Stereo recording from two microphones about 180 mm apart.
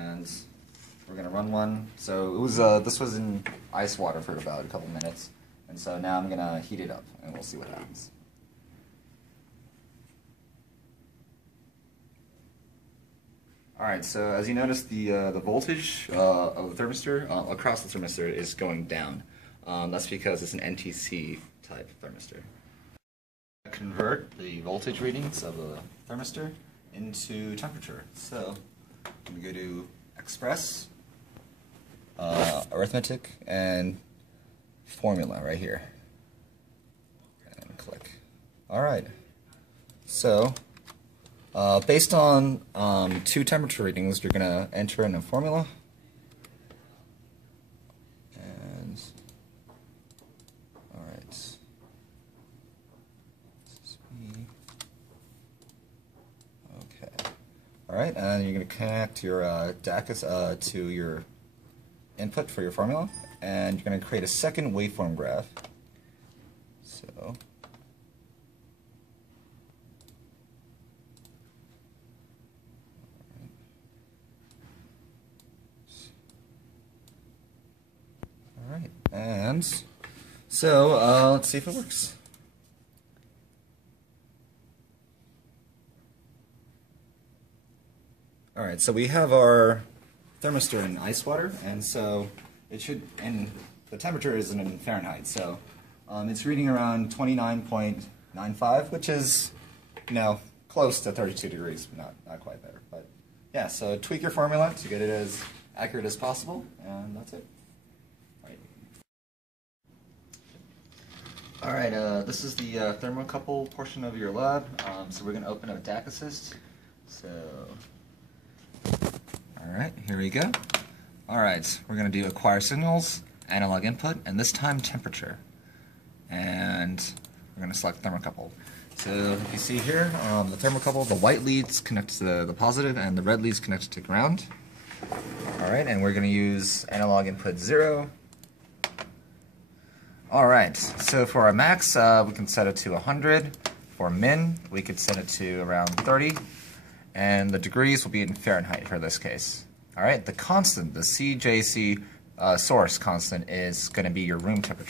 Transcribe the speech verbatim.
And we're gonna run one. So it was uh, this was in ice water for about a couple minutes, and so now I'm gonna heat it up, and we'll see what happens. All right. So as you notice, the uh, the voltage uh, of the thermistor uh, across the thermistor is going down. Um, that's because it's an N T C type thermistor. Convert the voltage readings of the thermistor into temperature. So I'm going to go to Express, uh, Arithmetic, and Formula right here. And click. Alright. So, uh, based on um, two temperature readings, you're going to enter in a formula. And, alright. Alright, and you're going to connect your uh, D A C uh, to your input for your formula, and you're going to create a second waveform graph. So, alright, and so uh, let's see if it works. Alright, so we have our thermistor in ice water, and so it should, and the temperature is in Fahrenheit, so um, it's reading around twenty-nine point nine five, which is, you know, close to thirty-two degrees, but not, not quite there. But yeah, so tweak your formula to get it as accurate as possible, and that's it. Alright, Alright, uh, this is the uh, thermocouple portion of your lab, um, so we're going to open up D A C Assist. So, alright, here we go. Alright, we're going to do acquire signals, analog input, and this time temperature. And we're going to select thermocouple. So if you see here, um, the thermocouple, the white leads connect to the, the positive, and the red leads connect to ground. Alright, and we're going to use analog input zero. Alright, so for our max, uh, we can set it to one hundred. For min, we could set it to around thirty. And the degrees will be in Fahrenheit for this case. Alright, the constant, the C J C uh, source constant, is going to be your room temperature.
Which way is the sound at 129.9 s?
45° left (ahead or behind).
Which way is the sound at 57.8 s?
40° right (ahead or behind).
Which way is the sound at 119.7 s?
70° left (ahead or behind).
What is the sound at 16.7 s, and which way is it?
Speech, 90° left.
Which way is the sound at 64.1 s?
15° right (ahead or behind).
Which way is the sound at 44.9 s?
40° right (ahead or behind).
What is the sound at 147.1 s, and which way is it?
Speech, 80° left.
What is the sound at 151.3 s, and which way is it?
Speech, 90° left.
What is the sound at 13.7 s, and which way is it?
Speech, 60° left (ahead or behind).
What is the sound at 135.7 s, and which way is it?
Speech, 65° left (ahead or behind).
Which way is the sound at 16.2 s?
55° left (ahead or behind).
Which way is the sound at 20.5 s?
50° left (ahead or behind).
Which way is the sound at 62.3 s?
45° right (ahead or behind).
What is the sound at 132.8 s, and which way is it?
Speech, 70° left (ahead or behind).